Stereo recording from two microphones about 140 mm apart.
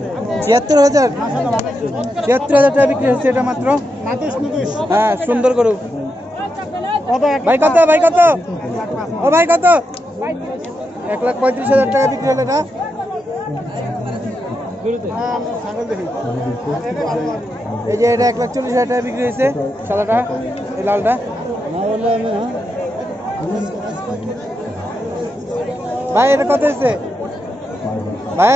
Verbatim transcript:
ছিয়াত্তর হাজার ছিয়াত্তর হাজার টাকা বিক্রি হচ্ছে এটা মাত্র। হ্যাঁ সুন্দর গরু। ভাই কত ভাই কত ও ভাই কত? এক লাখ পঁয়ত্রিশ হাজার টাকা বিক্রি হলো এটা। এই যে এটা এক লাখ চল্লিশ হাজার টাকা বিক্রি হয়েছে সাদাটা, এই লালটা। ভাই এটা কত হয়েছে ভাই?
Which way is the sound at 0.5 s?
25° right (ahead or behind).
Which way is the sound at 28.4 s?
15° right (ahead or behind).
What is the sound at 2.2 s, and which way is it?
Speech, 15° right (ahead or behind).